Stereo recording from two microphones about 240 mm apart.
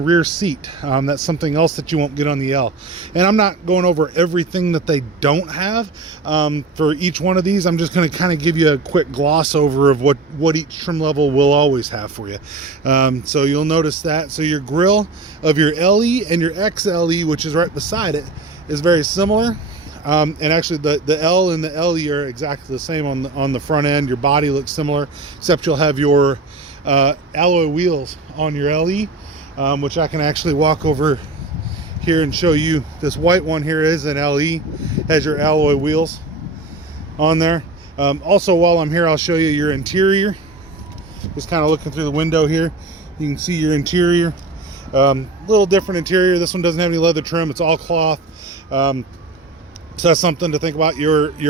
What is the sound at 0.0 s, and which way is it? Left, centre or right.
Speech, centre.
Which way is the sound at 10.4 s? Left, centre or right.
Centre.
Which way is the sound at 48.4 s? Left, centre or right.
Centre.